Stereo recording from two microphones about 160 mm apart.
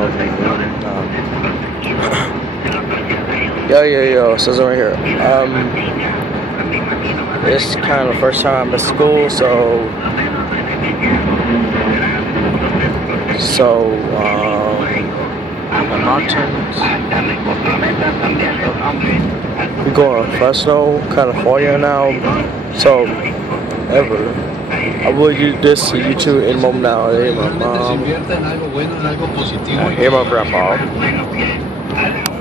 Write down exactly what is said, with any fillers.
Yo, yo, yo, Sizzle right here. Um, this is kind of the first time at school, so, so, um, the mountains, we're going to Fresno, California now, so, ever. I will use this YouTube in mom now. I hear my mom. I hear my grandpa.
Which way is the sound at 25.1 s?
25° right (ahead or behind).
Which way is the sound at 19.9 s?
30° right (ahead or behind).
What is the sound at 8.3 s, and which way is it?
Speech, 10° right (ahead or behind).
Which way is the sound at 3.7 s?
25° right (ahead or behind).